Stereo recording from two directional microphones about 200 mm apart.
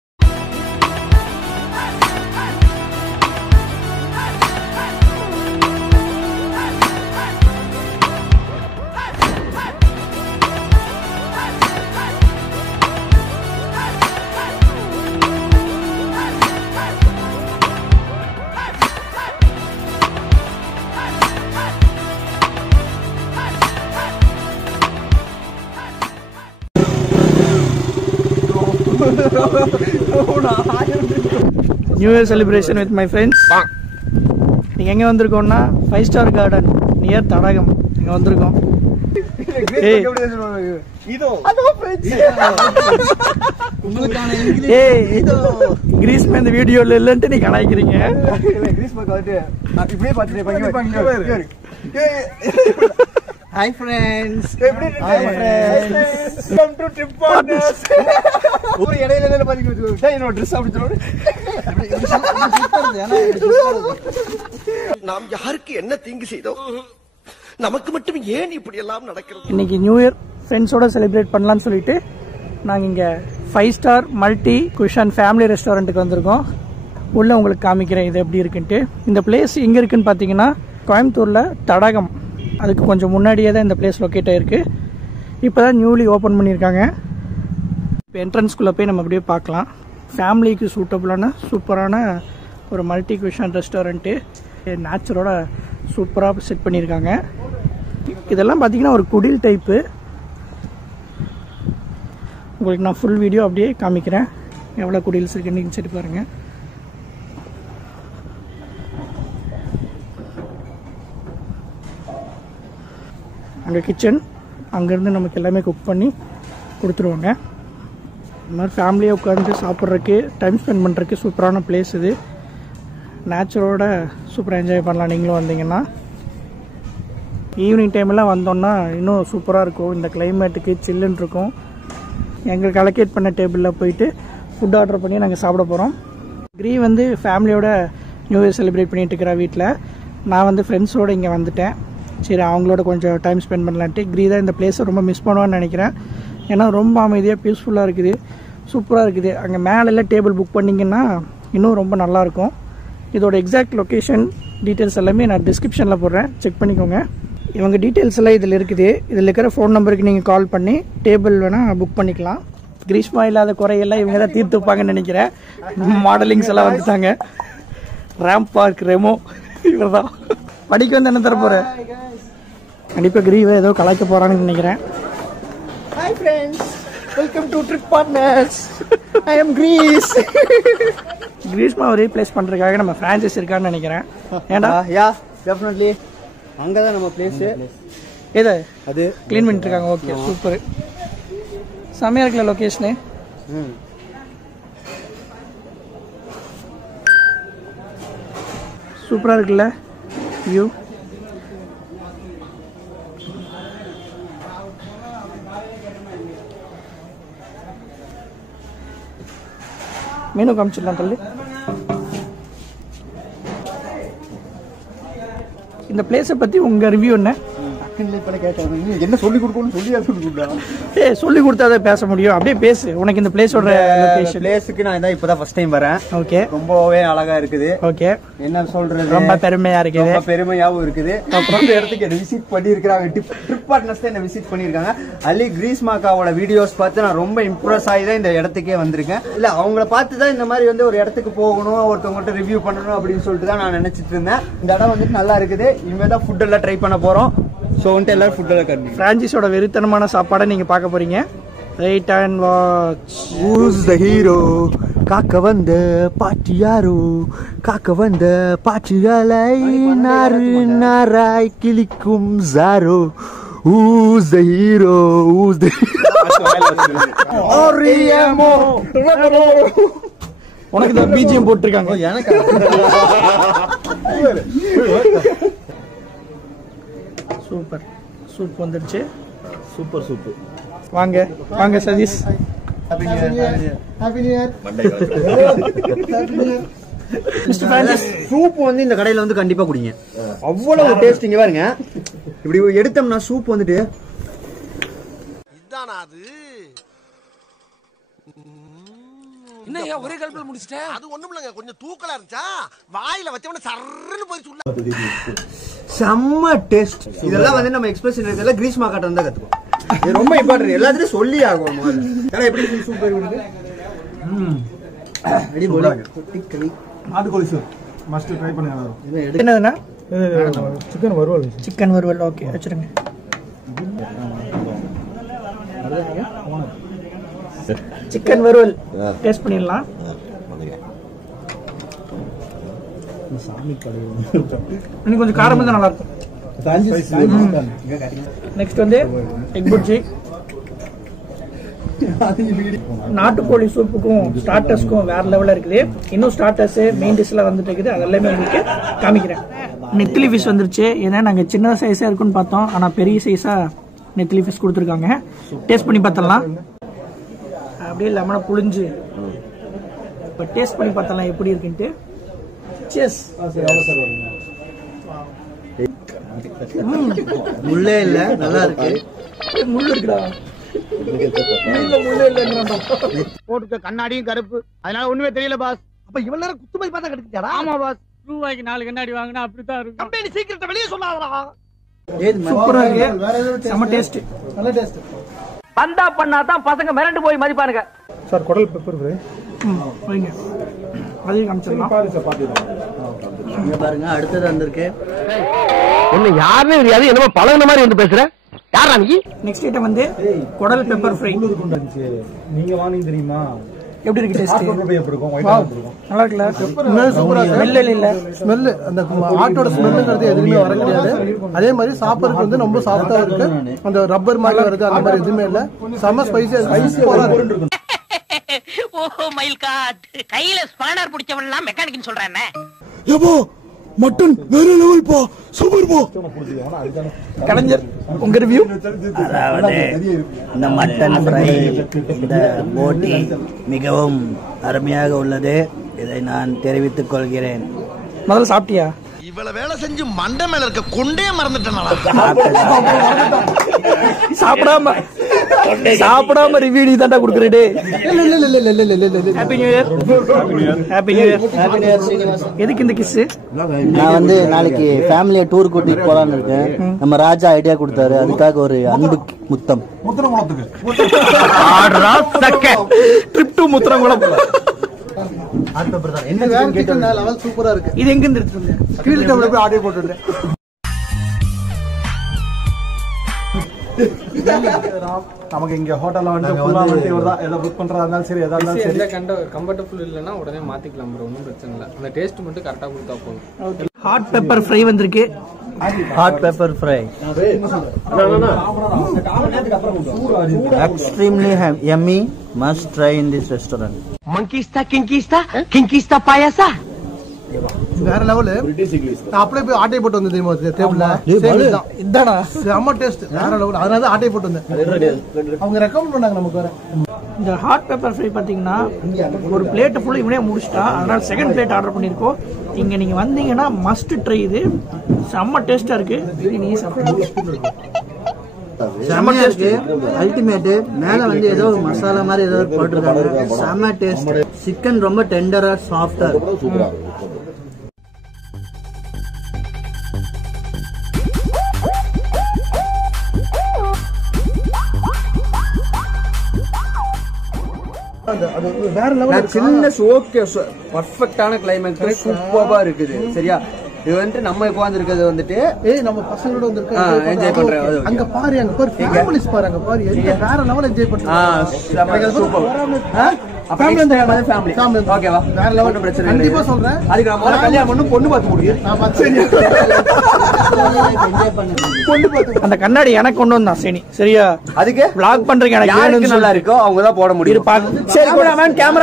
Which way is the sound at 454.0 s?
20° right (ahead or behind).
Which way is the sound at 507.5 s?
5° left (ahead or behind).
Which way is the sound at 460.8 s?
Centre (ahead or behind).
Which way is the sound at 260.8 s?
Centre (ahead or behind).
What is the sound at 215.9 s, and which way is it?
Speech, 5° right (ahead or behind).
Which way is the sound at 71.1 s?
10° left (ahead or behind).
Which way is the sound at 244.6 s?
25° left (ahead or behind).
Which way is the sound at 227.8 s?
5° right (ahead or behind).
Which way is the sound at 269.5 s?
55° left (ahead or behind).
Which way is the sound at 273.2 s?
50° right (ahead or behind).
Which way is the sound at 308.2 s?
Centre (ahead or behind).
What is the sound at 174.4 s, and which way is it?
Speech, 5° left (ahead or behind).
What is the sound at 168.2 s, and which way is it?
Speech, centre (ahead or behind).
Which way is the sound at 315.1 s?
15° right (ahead or behind).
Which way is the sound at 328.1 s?
5° left (ahead or behind).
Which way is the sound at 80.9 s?
15° left (ahead or behind).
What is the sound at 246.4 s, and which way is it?
Speech, centre (ahead or behind).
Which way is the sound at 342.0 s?
45° left (ahead or behind).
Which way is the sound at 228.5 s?
20° left (ahead or behind).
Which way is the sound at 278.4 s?
Centre (ahead or behind).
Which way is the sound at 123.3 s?
5° left (ahead or behind).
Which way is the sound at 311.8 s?
5° right (ahead or behind).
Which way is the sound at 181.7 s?
10° left (ahead or behind).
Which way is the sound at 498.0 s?
Centre (ahead or behind).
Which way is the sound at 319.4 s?
5° left (ahead or behind).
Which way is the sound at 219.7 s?
Centre (ahead or behind).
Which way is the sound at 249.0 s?
Centre (ahead or behind).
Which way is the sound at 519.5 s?
15° right (ahead or behind).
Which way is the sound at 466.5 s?
10° left (ahead or behind).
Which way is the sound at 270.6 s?
25° right (ahead or behind).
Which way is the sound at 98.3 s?
5° left (ahead or behind).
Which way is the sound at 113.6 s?
5° left (ahead or behind).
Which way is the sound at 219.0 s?
10° right (ahead or behind).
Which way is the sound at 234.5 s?
5° left (ahead or behind).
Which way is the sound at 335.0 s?
10° left (ahead or behind).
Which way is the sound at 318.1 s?
15° right (ahead or behind).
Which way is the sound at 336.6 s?
30° left (ahead or behind).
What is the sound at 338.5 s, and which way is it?
Speech, 5° left (ahead or behind).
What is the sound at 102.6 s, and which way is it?
Speech, 5° left (ahead or behind).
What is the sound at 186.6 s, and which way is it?
A man's voice, 35° left (ahead or behind).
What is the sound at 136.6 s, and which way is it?
Speech, centre (ahead or behind).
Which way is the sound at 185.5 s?
20° left (ahead or behind).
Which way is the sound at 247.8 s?
40° right (ahead or behind).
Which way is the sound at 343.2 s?
5° left (ahead or behind).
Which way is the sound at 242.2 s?
Centre (ahead or behind).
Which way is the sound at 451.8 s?
45° right (ahead or behind).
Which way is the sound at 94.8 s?
10° left (ahead or behind).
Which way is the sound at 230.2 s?
10° left (ahead or behind).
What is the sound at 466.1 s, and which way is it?
A man's voice, 10° right (ahead or behind).